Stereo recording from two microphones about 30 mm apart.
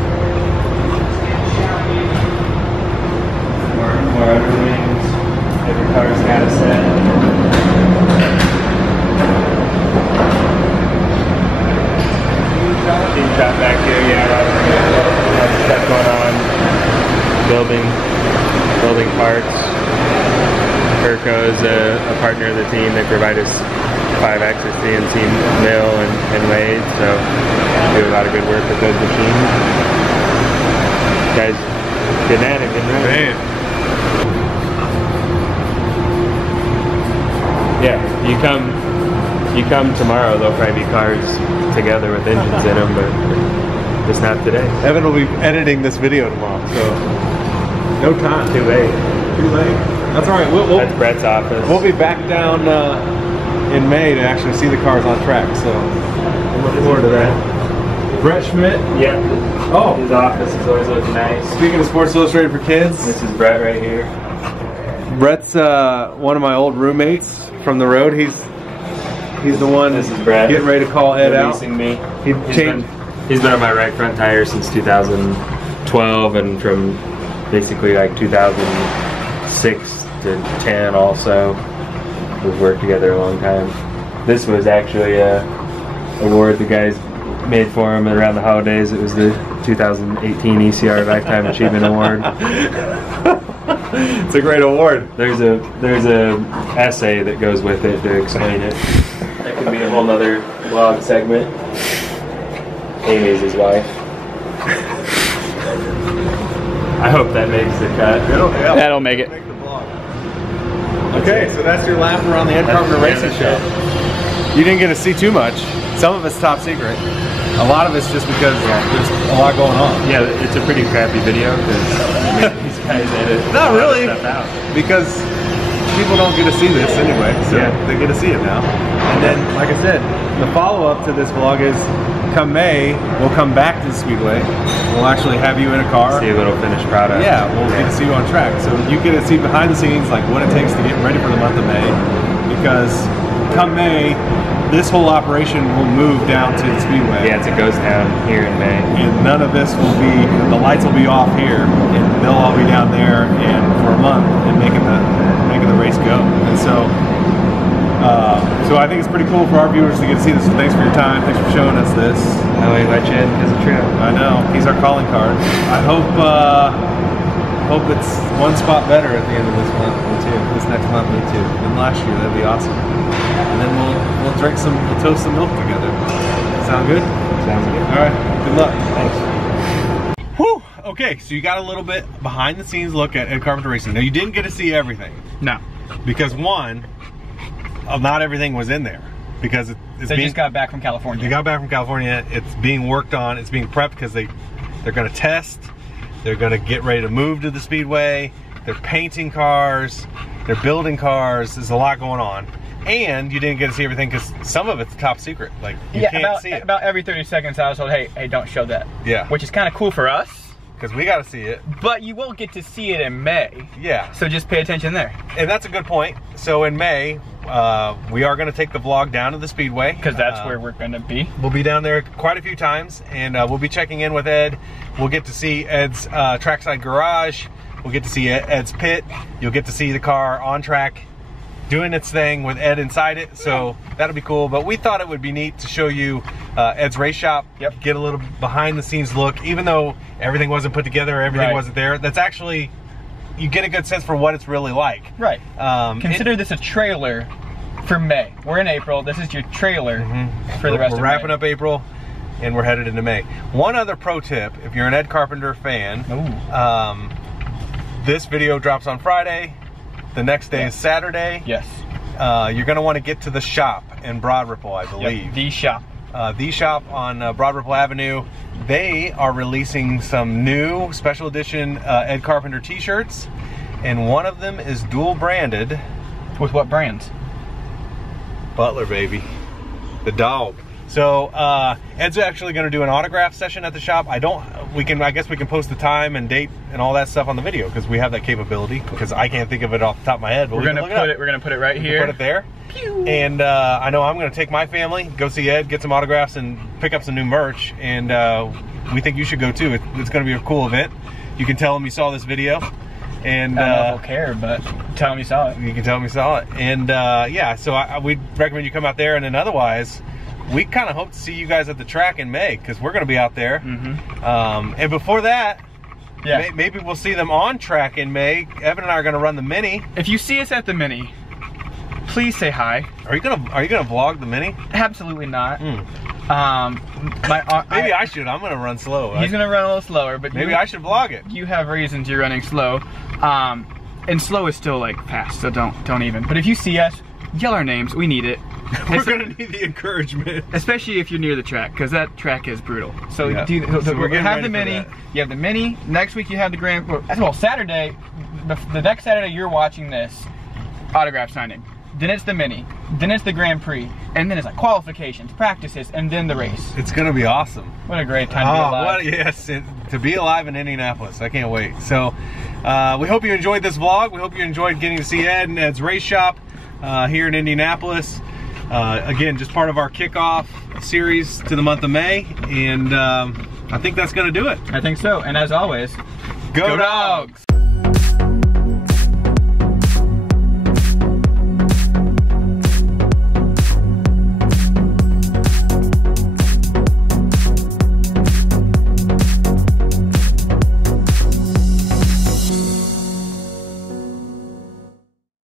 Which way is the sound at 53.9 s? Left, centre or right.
Right.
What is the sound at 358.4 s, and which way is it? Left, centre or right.
Speech, left.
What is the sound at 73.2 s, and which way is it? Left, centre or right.
Speech, centre.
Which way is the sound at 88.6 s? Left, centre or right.
Left.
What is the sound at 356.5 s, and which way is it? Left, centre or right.
Speech, left.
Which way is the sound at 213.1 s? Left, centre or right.
Centre.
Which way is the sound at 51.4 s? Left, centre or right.
Left.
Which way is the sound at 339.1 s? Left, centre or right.
Left.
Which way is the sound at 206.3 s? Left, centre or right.
Left.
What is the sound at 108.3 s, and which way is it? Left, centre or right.
A man's voice, left.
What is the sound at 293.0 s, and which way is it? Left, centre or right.
Speech, centre.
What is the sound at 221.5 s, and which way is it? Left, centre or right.
Speech, left.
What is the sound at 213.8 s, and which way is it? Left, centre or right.
Speech, centre.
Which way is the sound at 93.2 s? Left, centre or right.
Right.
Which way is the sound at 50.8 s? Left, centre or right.
Left.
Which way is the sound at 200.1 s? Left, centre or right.
Centre.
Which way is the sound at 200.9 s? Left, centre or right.
Centre.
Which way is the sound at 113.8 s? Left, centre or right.
Centre.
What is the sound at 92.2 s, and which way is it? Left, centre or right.
A man's voice, right.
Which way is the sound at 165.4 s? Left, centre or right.
Centre.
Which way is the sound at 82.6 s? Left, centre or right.
Left.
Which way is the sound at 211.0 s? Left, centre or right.
Left.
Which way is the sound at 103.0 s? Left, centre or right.
Left.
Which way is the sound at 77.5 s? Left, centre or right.
Left.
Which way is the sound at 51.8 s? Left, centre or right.
Right.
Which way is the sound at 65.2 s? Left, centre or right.
Right.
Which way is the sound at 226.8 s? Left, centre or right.
Centre.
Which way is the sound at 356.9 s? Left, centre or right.
Centre.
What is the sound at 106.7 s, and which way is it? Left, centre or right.
Speech, centre.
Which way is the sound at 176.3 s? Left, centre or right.
Centre.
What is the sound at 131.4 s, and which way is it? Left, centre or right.
Speech, right.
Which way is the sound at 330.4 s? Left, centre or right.
Centre.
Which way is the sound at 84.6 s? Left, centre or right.
Centre.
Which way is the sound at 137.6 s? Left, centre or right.
Centre.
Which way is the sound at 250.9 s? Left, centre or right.
Left.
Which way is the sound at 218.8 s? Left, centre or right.
Centre.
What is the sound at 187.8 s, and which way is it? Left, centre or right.
Speech, centre.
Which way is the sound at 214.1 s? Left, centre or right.
Centre.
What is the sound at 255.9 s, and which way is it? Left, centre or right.
Speech, centre.